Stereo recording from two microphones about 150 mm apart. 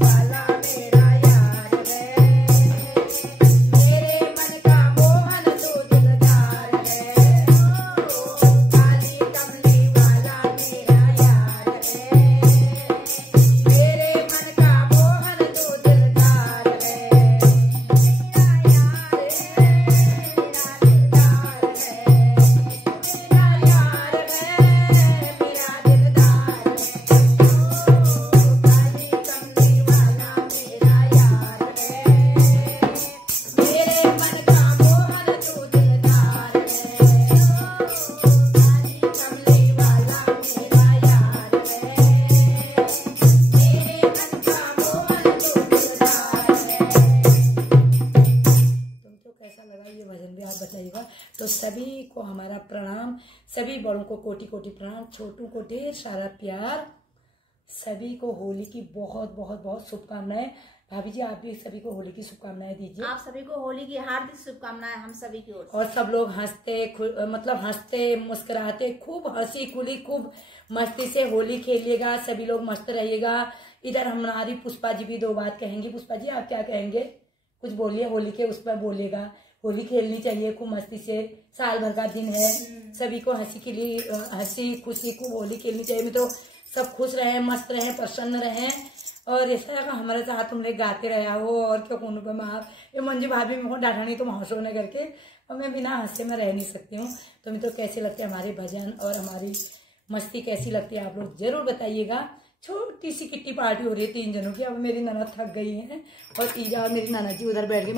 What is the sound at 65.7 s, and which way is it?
A woman's voice, 35° left (ahead or behind).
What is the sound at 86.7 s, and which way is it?
A woman's voice, 30° left (ahead or behind).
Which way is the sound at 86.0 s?
20° left (ahead or behind).